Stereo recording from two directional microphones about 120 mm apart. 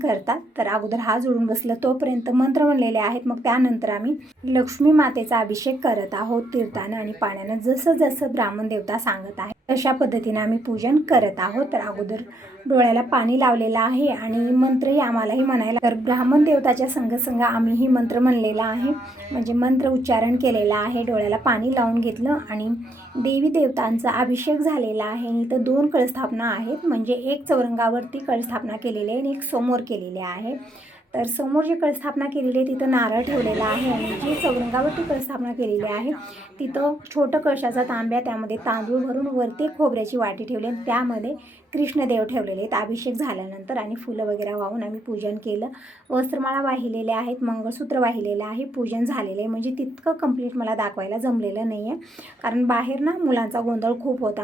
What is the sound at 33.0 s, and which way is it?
A woman's voice, 25° right (ahead or behind).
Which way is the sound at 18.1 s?
25° right (ahead or behind).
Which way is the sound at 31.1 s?
20° right (ahead or behind).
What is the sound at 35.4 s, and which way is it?
A woman's voice, 20° right (ahead or behind).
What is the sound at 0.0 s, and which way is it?
A woman's voice, 25° right (ahead or behind).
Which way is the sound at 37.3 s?
15° right (ahead or behind).